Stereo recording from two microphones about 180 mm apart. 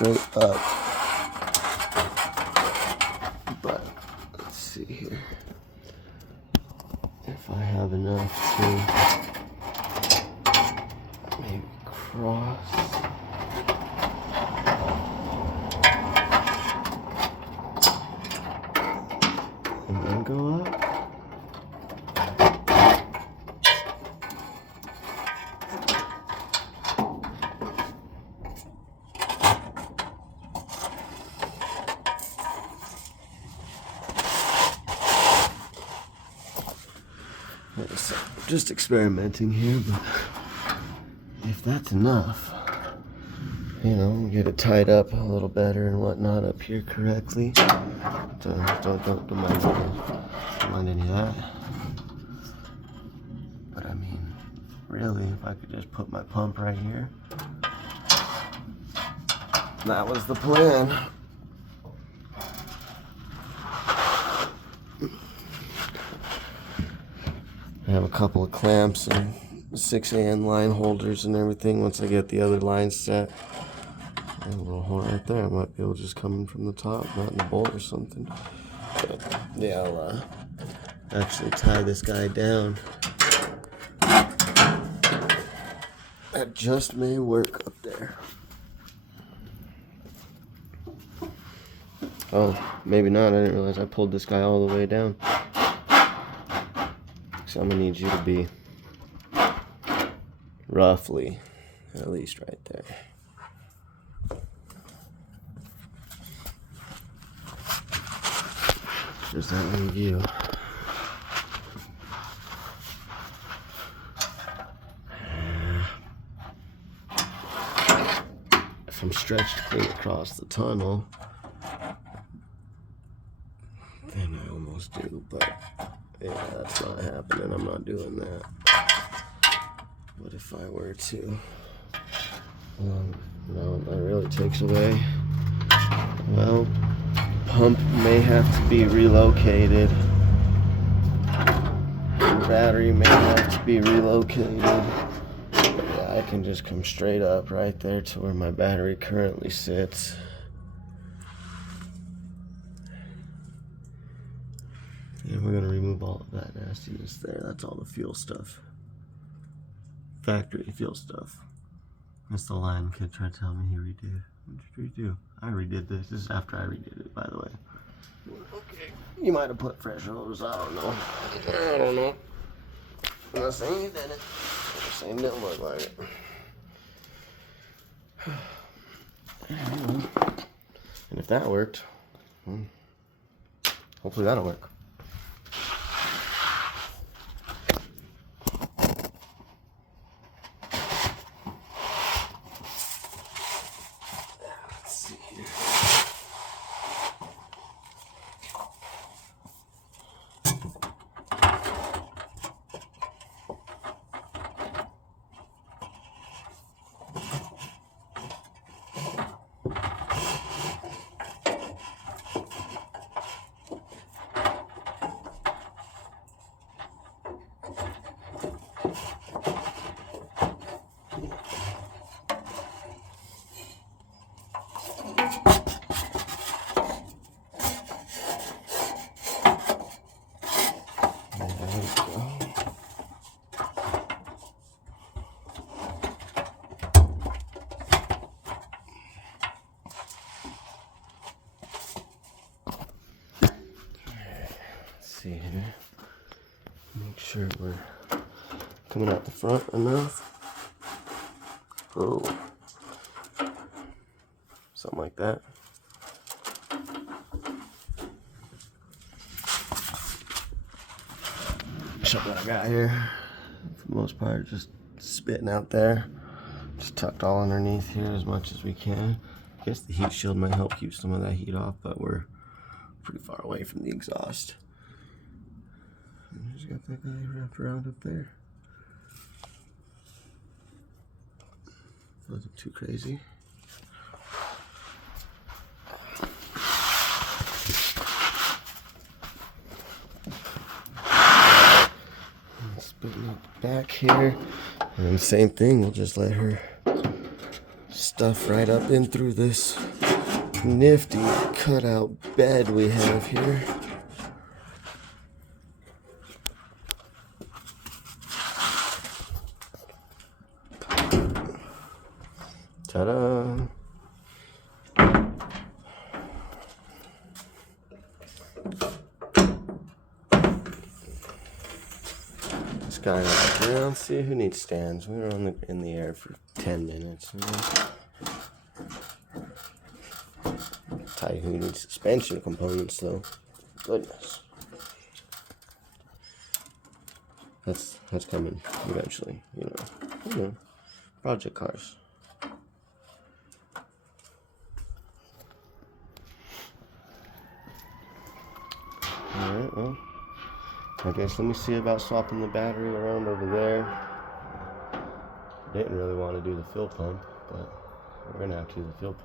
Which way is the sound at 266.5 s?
15° right (ahead or behind).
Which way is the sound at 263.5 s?
20° right (ahead or behind).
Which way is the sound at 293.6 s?
70° right (ahead or behind).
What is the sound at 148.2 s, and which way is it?
Speech, 45° right (ahead or behind).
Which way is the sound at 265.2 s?
30° right (ahead or behind).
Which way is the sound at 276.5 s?
35° right (ahead or behind).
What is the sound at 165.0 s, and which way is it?
Speech, 20° right (ahead or behind).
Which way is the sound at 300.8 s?
65° right (ahead or behind).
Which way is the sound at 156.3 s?
30° right (ahead or behind).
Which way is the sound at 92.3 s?
55° right (ahead or behind).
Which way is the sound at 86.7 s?
25° right (ahead or behind).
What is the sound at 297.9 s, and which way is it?
Speech, 70° right (ahead or behind).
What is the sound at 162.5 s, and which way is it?
Speech, 20° right (ahead or behind).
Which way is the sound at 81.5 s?
60° right (ahead or behind).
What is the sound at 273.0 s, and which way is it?
Speech, 40° right (ahead or behind).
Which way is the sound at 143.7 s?
35° right (ahead or behind).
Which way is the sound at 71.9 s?
40° right (ahead or behind).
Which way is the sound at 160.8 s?
25° right (ahead or behind).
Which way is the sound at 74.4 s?
35° right (ahead or behind).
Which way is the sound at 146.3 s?
45° right (ahead or behind).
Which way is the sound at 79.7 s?
65° right (ahead or behind).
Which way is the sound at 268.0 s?
30° right (ahead or behind).